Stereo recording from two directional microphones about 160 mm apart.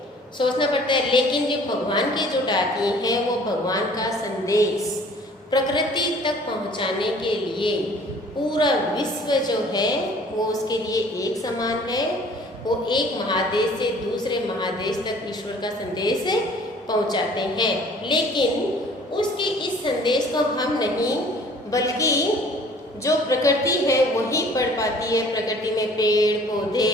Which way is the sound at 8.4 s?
30° left (ahead or behind).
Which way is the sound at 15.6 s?
25° left (ahead or behind).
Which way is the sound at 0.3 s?
30° left (ahead or behind).